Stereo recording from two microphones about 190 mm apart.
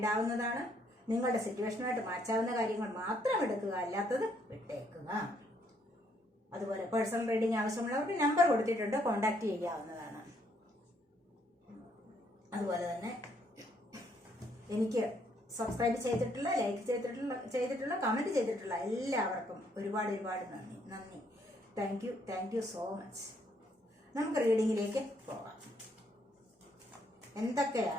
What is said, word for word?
ഇടാവുന്നതാണ്. നിങ്ങളുടെ സിറ്റുവേഷനുമായിട്ട് മാച്ചാവുന്ന കാര്യങ്ങൾ മാത്രം എടുക്കുക, അല്ലാത്തത് വിട്ടേക്കുക. അതുപോലെ പേഴ്സണൽ റീഡിംഗ് ആവശ്യമുള്ളവർക്ക് നമ്പർ കൊടുത്തിട്ടുണ്ട്, കോൺടാക്ട് ചെയ്യാവുന്നതാണ്. അതുപോലെ തന്നെ എനിക്ക് സബ്സ്ക്രൈബ് ചെയ്തിട്ടുള്ള, ലൈക്ക് ചെയ്തിട്ടുള്ള ചെയ്തിട്ടുള്ള കമന്റ് ചെയ്തിട്ടുള്ള എല്ലാവർക്കും ഒരുപാട് ഒരുപാട് നന്ദി നന്ദി thank you thank you so much. നമുക്ക് റീഡിങ്ങിലേക്ക് പോകാം. എന്തൊക്കെയാണ്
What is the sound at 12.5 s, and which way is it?
A woman's voice, 15° right (ahead or behind).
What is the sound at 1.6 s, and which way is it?
A woman's voice, 15° right (ahead or behind).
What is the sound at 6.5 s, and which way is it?
A woman's voice, 15° right (ahead or behind).